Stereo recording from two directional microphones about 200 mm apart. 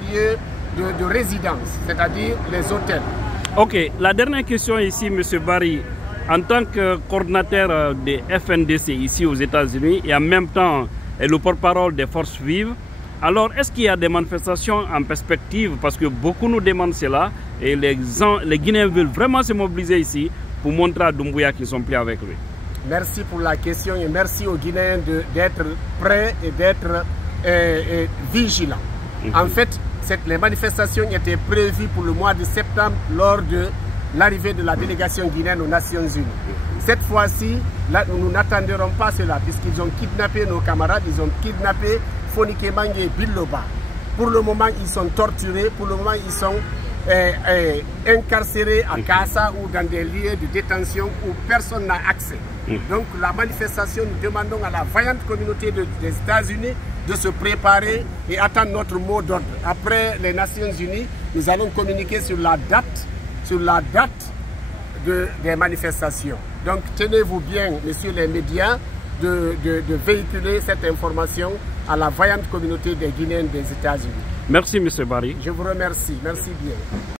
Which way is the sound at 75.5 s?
10° right (ahead or behind).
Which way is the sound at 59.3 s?
15° left (ahead or behind).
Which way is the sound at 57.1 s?
Centre (ahead or behind).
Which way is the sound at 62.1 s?
45° left (ahead or behind).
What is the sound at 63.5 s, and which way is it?
Speech, 15° left (ahead or behind).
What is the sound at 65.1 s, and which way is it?
Speech, 5° left (ahead or behind).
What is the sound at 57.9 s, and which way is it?
Speech, 10° right (ahead or behind).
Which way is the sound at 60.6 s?
50° left (ahead or behind).